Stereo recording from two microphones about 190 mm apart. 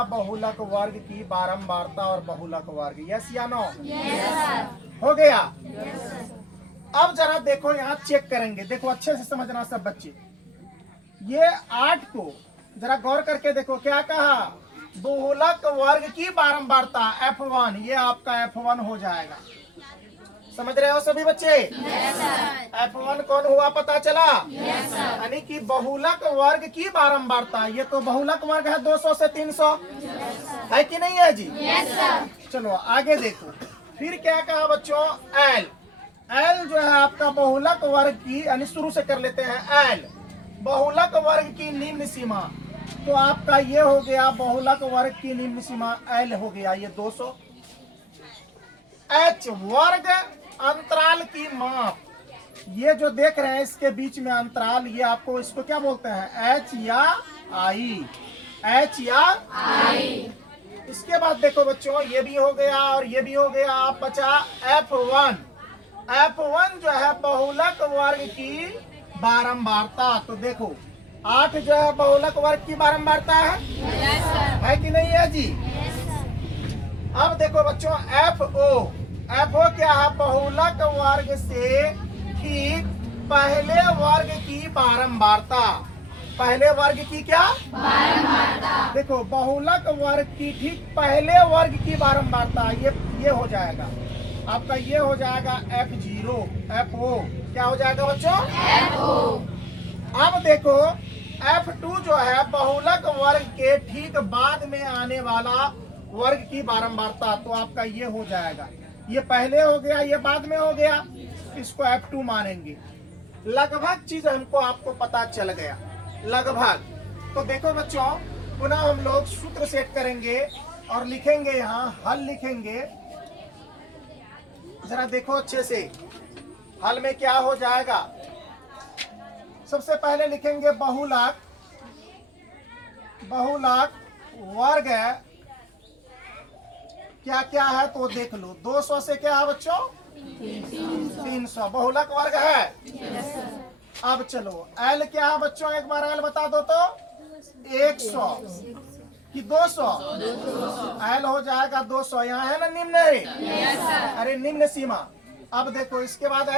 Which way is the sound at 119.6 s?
15° left (ahead or behind).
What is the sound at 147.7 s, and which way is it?
Speech, 15° left (ahead or behind).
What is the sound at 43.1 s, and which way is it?
A woman's voice, 10° left (ahead or behind).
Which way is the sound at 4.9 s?
15° left (ahead or behind).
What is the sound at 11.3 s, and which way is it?
A woman's voice, 10° left (ahead or behind).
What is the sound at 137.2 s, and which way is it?
Speech, 20° left (ahead or behind).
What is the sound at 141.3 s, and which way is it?
Speech, 15° left (ahead or behind).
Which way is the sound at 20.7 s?
10° left (ahead or behind).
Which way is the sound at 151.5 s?
15° left (ahead or behind).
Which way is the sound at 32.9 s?
10° left (ahead or behind).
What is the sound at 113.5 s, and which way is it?
Speech, 10° left (ahead or behind).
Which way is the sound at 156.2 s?
20° left (ahead or behind).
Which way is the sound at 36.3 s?
10° left (ahead or behind).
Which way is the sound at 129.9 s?
20° left (ahead or behind).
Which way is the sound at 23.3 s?
15° left (ahead or behind).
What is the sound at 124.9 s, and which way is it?
Speech, 15° left (ahead or behind).